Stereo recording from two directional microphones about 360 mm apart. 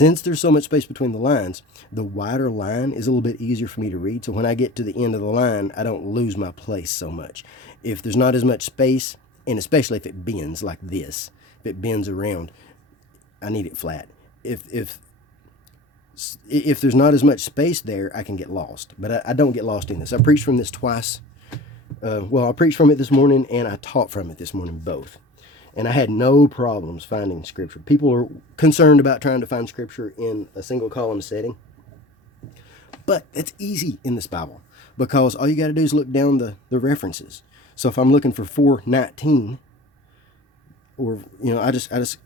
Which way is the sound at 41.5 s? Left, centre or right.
Centre.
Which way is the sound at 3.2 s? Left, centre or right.
Centre.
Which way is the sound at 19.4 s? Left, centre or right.
Centre.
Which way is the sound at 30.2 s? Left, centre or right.
Centre.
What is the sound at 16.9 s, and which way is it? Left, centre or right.
Speech, centre.